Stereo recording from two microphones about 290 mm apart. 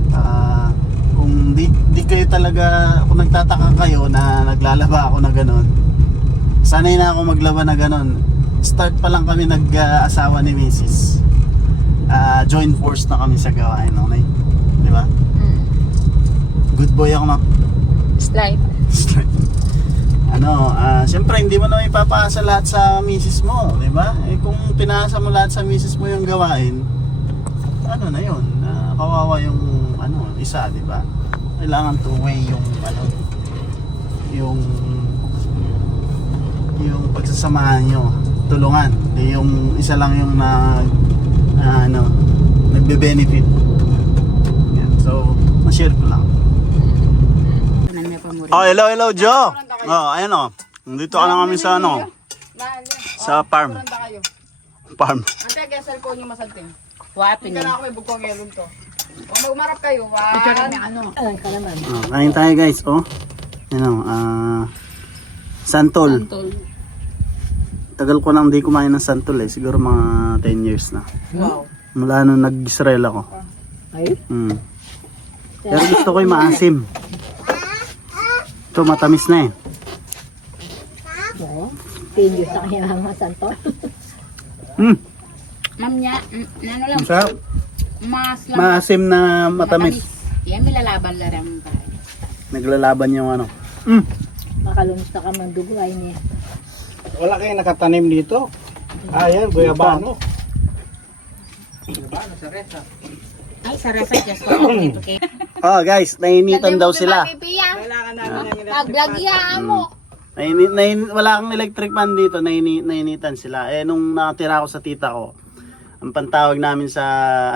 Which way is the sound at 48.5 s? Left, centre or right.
Centre.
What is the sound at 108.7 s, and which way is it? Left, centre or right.
Speech, centre.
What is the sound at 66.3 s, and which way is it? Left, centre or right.
Speech, centre.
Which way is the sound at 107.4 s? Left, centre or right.
Centre.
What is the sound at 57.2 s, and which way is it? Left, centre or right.
A woman's voice, left.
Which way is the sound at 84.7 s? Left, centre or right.
Centre.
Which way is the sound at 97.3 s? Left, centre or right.
Right.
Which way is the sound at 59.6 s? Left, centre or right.
Left.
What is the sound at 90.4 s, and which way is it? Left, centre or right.
Speech, left.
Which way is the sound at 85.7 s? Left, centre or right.
Left.